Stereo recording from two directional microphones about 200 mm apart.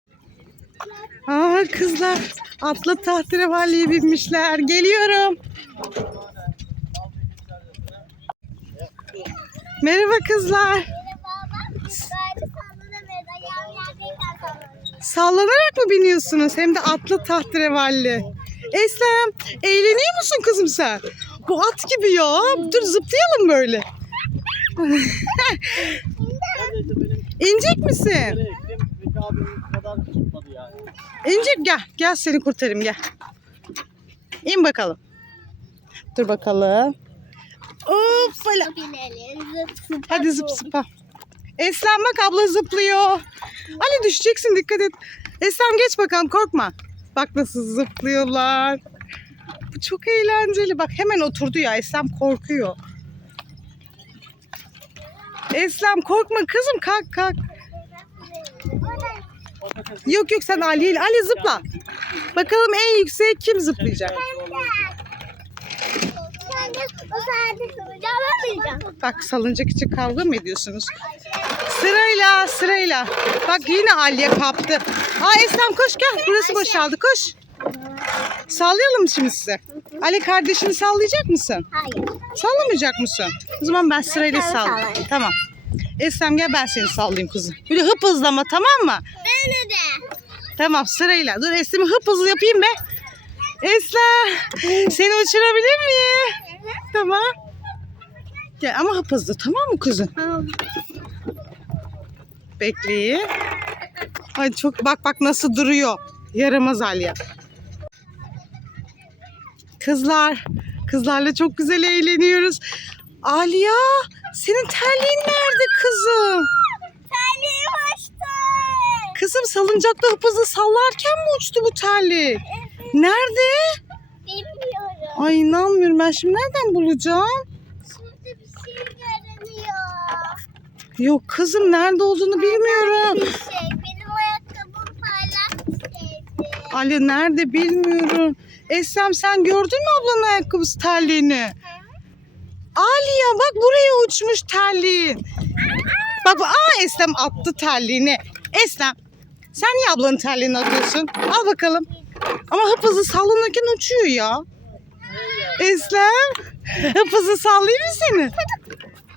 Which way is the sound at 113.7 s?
5° left (ahead or behind).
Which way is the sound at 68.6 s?
5° right (ahead or behind).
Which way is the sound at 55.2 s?
20° right (ahead or behind).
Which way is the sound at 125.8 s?
10° right (ahead or behind).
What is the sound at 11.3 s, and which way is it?
Vehicle, 5° left (ahead or behind).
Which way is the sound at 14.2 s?
10° left (ahead or behind).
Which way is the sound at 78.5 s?
5° right (ahead or behind).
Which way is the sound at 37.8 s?
40° right (ahead or behind).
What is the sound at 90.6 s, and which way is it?
Speech, 5° right (ahead or behind).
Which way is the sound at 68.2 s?
5° right (ahead or behind).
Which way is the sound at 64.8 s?
50° right (ahead or behind).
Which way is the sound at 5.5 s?
40° right (ahead or behind).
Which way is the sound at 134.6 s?
45° right (ahead or behind).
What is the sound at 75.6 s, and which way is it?
Speech, 15° right (ahead or behind).